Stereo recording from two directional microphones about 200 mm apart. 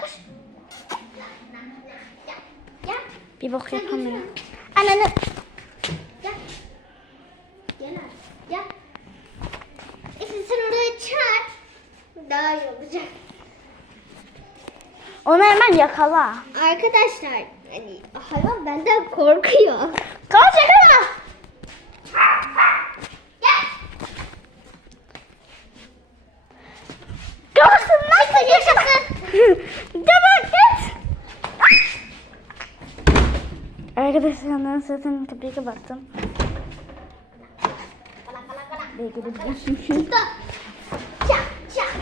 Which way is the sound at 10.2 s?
30° right (ahead or behind).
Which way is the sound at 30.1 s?
5° left (ahead or behind).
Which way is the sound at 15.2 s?
5° left (ahead or behind).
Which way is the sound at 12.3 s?
50° right (ahead or behind).